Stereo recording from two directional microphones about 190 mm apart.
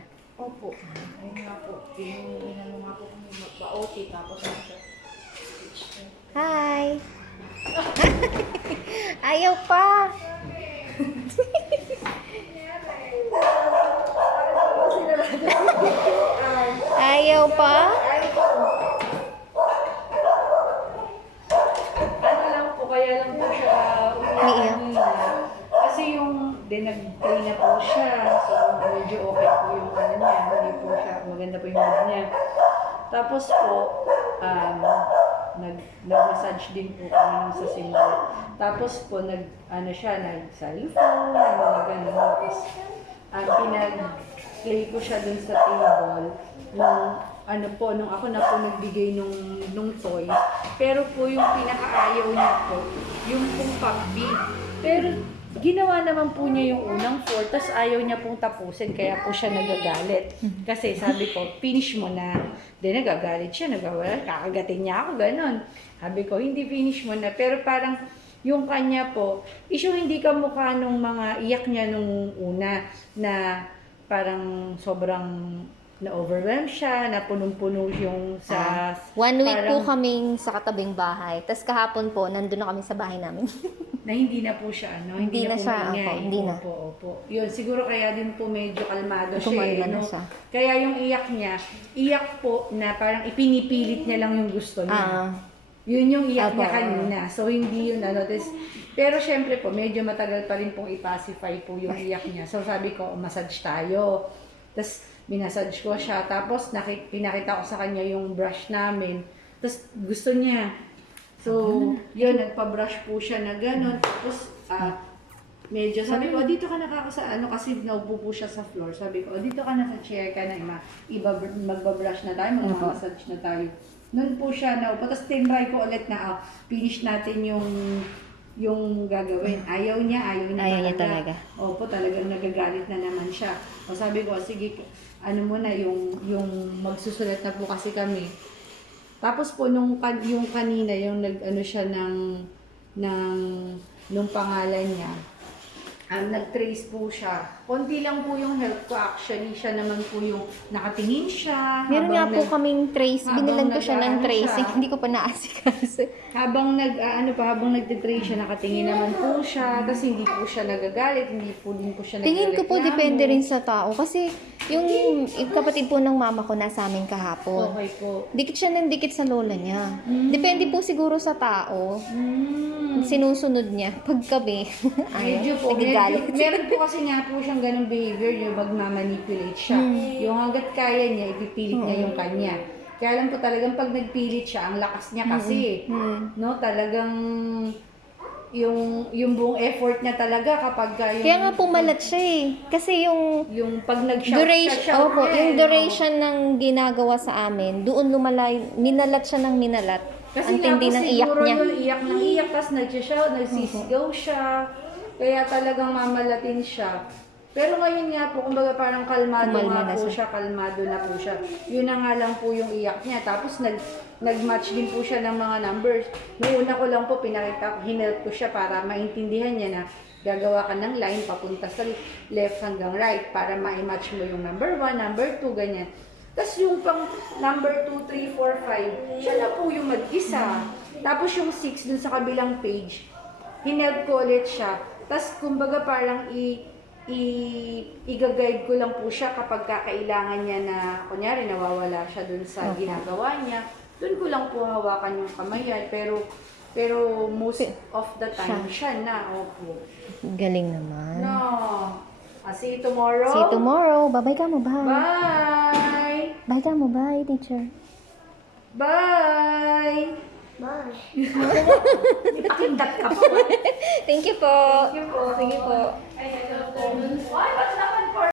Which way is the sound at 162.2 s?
25° right (ahead or behind).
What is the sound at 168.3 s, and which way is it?
A woman's voice, 25° right (ahead or behind).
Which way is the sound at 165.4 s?
30° right (ahead or behind).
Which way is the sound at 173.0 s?
25° right (ahead or behind).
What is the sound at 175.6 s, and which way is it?
A woman's voice, 25° right (ahead or behind).